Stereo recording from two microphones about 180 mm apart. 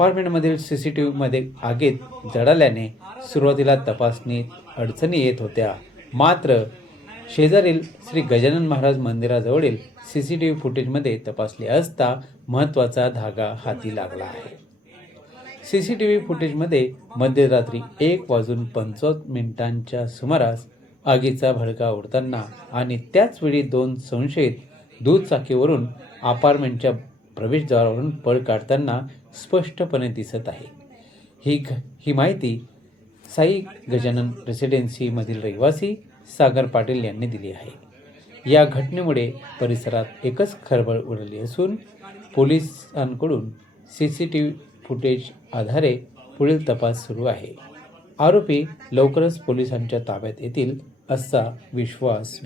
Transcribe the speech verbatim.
अपार्टमेंटमधील C C T व्हीमध्ये आगीत जळाल्याने सुरुवातीला तपासणीत अडचणी येत होत्या. मात्र शेजारील Shri Gajanan Maharaj मंदिराजवळील C C T V फुटेजमध्ये तपासले असता महत्त्वाचा धागा हाती लागला आहे. सी सी टी व्ही फुटेजमध्ये मध्यरात्री एक वाजून पंचावन्न मिनिटांच्या सुमारास आगीचा भडका उडताना आणि त्याचवेळी दोन संशयित दुचाकीवरून अपार्टमेंटच्या प्रवेशद्वारावरून पळ काढताना स्पष्टपणे दिसत आहे. ही ही माहिती साई गजानन रेसिडेन्सीमधील रहिवासी सागर पाटील यांनी दिली आहे. या घटनेमुळे परिसरात एकच खळबळ उडाली असून पोलिसांकडून C C T V footage आधारे पुढील तपास सुरू आहे. आरोपी लवकरच पोलिसांच्या ताब्यात येतील असा विश्वास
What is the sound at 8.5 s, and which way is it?
A man's voice, 35° left (ahead or behind).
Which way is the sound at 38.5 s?
30° left (ahead or behind).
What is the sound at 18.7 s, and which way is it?
Speech, 30° left (ahead or behind).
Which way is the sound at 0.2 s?
5° left (ahead or behind).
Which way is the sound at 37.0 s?
Centre (ahead or behind).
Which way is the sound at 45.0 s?
35° left (ahead or behind).